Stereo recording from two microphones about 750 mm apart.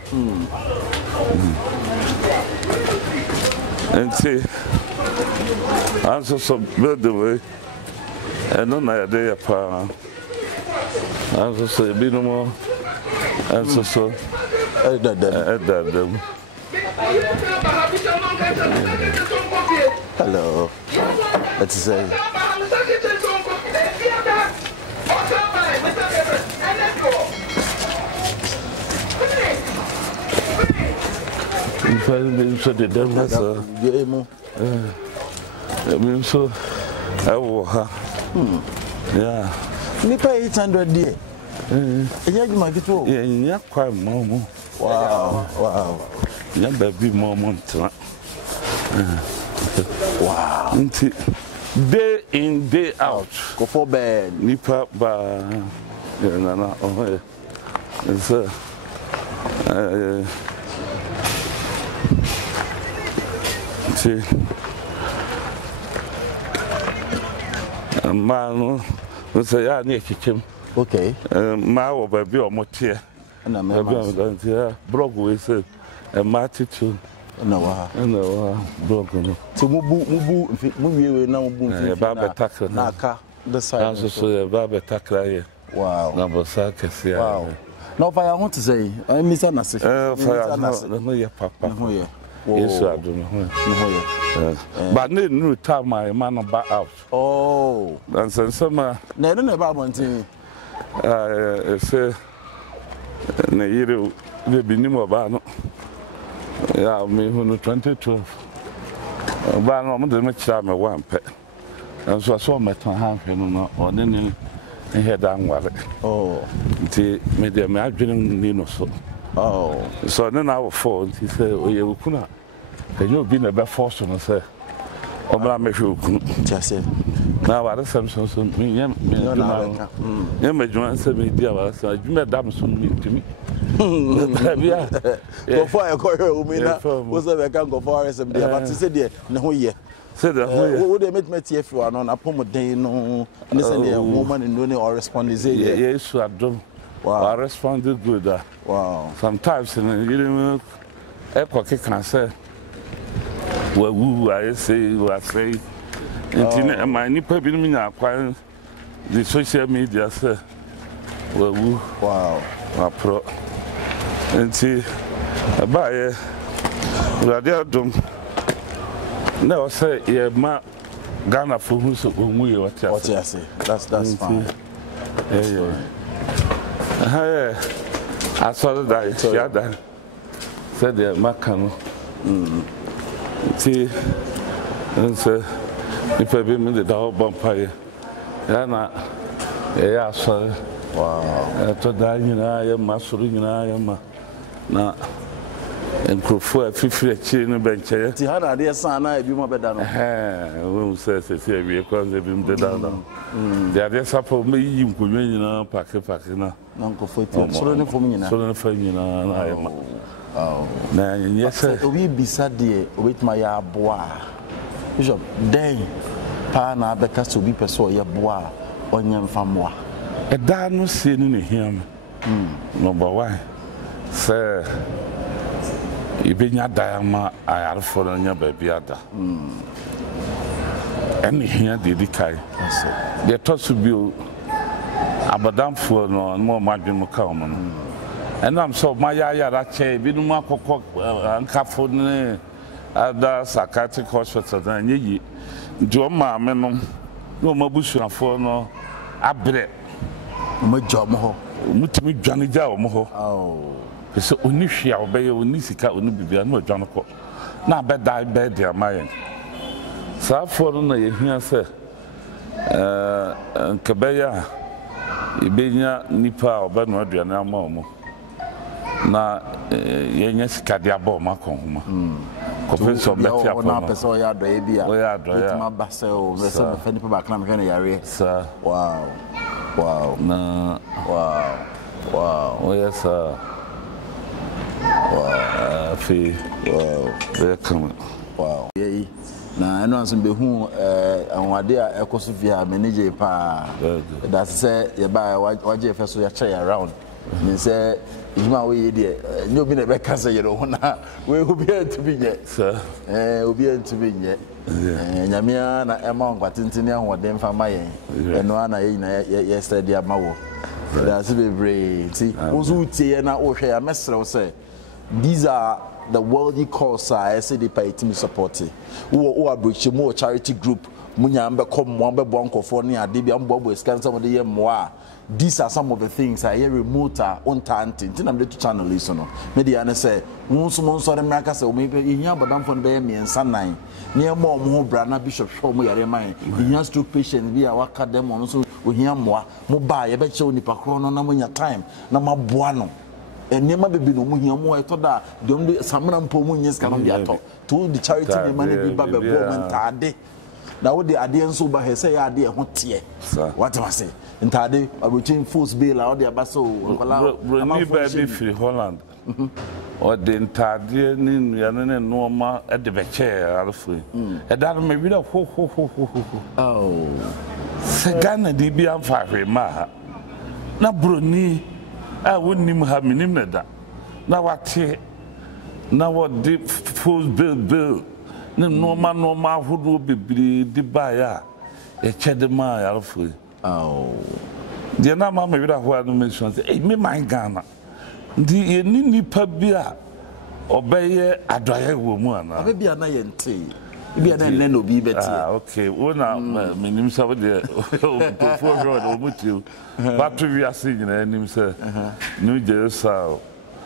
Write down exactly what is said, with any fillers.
Hmm. And see, I'm so so good the way. And no night day apart. I'm so so be no more. And so so. I did them. Hello. Let's say. I mean, so the them has a game. I mean, so I will have. Yeah. Nipa eight hundred dear. Yeah, you might get to. Yeah, yeah, quite more. Wow, wow. Yeah, baby, more months. Wow. Day in, day out. Go for bed. Nipa ba. Yeah, no, no. Oh, yeah. It's a. Uh, see, a man will say, I need to kitchen. Okay. My or baby or motia. And I'm going to blog with a matty too. No, no, broken. To Mubu, Mubu, Mubu, now Mubu, Baba Tucker, Naka, the side of Baba Tucker. Wow. Number circus, yeah. Wow. No, but I want to say, I miss an assist. No, your papa. Yes, I don't know. But no time my man back out. Oh, and so some. No, no, no, about one thing. I say, no, you will be new about. Yeah, me who twenty twelve. But I'm not much time a one pet. And so I saw my time, you know, or then I had done well. Oh, the media may have been Nino so. Oh, so then I was phone. He said, "Oh, you couldn't. You've been a bad fortune." I said, "Oh, but I make you just now." I said, "Something me, yeah, yeah, my joint said me, dear, I said, you made damn soon to me." Yeah, before I call her, was a can go for us, but she said, "No, yeah." Said, "Would they make me if you are on a pomade? No, and they said, a woman in Nuni or respond. Yes, I don't. Wow, I responded good. Wow. Sometimes in the evening, Echo can say, well, who I say, I say, and my new people in acquiring the social media say, well, wow, I pro and see a buyer, Radiadum. No, say, yeah, ma Ghana for who's we what I say. That's that's fine. Yeah, yeah. I saw that she had that. Said the Macano. See, and so if I been the whole vampire, yeah, sorry. Wow. I told that you know, I am mastering, you know, I am now. And prefer fifty chin bench. Tiana, dear son, I be more better. Who says it's here because they've been down. They are just up for me, you could win, you pack a pack, you know. Uncle for you, for me, so for you know, I am. Oh, yes, sir. We be sad, dear, with my boy. Bishop, then, Pana because to be persuaded your boy on your family. A dad was sitting in him. Number one, sir, you been your diamond, I had for on your baby. And here did it. They thought to be Abadam for no more margin common. And I'm so my yaya that chain, we do not cook and caffeine other psychiatric hospitals than ye. Joe Mamma, no more bush and for no abre. My job, Mutimi Johnny Jow Moho. Oh, it's only she obey Unisika will be no John. Now, bed die bed, dear Mayan. So for no, you hear, sir, uh, Cabaya, Ibenia Nipa or Bernard and Momo. Na yenyes kadiabo makon Professor Betty upon person ya do e bia o ya do ya ma basel we se fe ni pa kan kan yare sir wow wow na wow wow oh yes sir wow fi wow welcome wow ye na eno anso be hu eh anwade a ekoso via manager pa that say ye ba waje fe so ya che around me say Ijuma we dey no be na be ka say you na we obi to be nye sir eh obi to be nye eh nyamia na e ma ngwatentini ahode mfa mayen eno ana ye na ye study amawo that's bebre ti ozu tie na wo hwe ya mesre wo say these are the worldly cause I say the party support wo wo abrochi mo charity group munya mbe kom mo mbe bonkofo ne ade bia mbo bo scan some of the mo these are some of the things I hear remote on tantin tin am the channel listen no media na say wonso mo nso re mraka say o me ihia badam fon be me nsa nan ne mo mo bra na bishop show mo yare man ihia stroke patient bi a waka dem no so ohia mo mo ba ye be che onipa kro no na mo nya time na maboa no enema bebi no mo hia mo e to da dem samra mpo mo nyes ka no dia to to the charity the money bi ba be bo man tade na wo de ade enso ba he say ya ade e ho tie what am I say ntade abuchin force bill out there baso nkola ama baby free Holland o de ntade ni ya ne no ma e de be chair alfrey e da me bi da ho ho ho ho oh se Ghana de bi am fa hwe ma na broni a wonnim ha minim na da na wate na wo de force bill bill ne no ma no ma hodo bebiri di ba ya e chede ma alfrey oh, the number maybe that who mentioned say, me my Ghana. The ni pabia obey adwaye wo mu ana. Abi bia na yente. Bia na nne no bi beti. Ah, okay. Wona me nim say de before God o mutiu. But we are seeing na nim say New Jerusalem.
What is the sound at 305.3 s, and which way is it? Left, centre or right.
Speech, left.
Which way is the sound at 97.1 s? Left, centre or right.
Left.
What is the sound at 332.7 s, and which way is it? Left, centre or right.
A man's voice, left.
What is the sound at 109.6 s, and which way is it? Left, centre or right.
Speech, right.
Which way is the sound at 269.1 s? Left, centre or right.
Right.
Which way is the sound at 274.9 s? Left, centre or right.
Right.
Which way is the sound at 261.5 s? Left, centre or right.
Right.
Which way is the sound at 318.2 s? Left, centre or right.
Left.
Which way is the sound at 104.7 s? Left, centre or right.
Right.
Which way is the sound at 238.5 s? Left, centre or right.
Right.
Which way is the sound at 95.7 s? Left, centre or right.
Right.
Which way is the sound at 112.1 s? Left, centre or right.
Right.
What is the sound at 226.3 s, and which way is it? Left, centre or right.
Speech, right.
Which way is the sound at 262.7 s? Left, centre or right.
Right.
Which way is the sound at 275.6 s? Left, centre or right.
Left.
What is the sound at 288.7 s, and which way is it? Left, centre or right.
A man's voice, centre.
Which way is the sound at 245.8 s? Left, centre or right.
Right.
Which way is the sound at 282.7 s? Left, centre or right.
Right.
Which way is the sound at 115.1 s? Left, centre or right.
Right.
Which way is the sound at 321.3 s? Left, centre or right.
Left.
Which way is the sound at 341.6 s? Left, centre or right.
Left.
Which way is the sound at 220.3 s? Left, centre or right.
Right.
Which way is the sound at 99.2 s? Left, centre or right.
Left.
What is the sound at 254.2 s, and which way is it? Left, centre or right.
A man's voice, right.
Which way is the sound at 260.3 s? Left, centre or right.
Right.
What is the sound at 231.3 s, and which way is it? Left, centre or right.
Speech, right.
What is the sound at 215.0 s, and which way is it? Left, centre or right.
A man's voice, left.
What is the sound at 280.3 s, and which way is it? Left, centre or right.
Speech, right.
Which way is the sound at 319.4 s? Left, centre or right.
Left.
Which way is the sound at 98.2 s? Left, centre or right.
Right.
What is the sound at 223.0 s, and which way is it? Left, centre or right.
Speech, right.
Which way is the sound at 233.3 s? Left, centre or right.
Right.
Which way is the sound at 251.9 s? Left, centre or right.
Right.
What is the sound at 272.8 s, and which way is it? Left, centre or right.
Speech, right.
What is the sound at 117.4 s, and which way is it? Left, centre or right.
Speech, right.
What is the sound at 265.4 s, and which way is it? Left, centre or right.
Speech, right.